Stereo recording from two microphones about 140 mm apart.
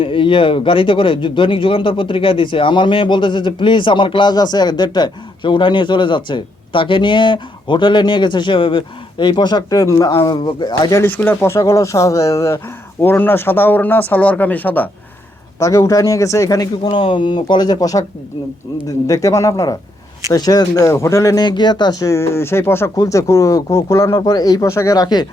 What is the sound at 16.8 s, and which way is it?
Speech, 40° left (ahead or behind).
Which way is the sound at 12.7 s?
15° left (ahead or behind).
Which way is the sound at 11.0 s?
15° left (ahead or behind).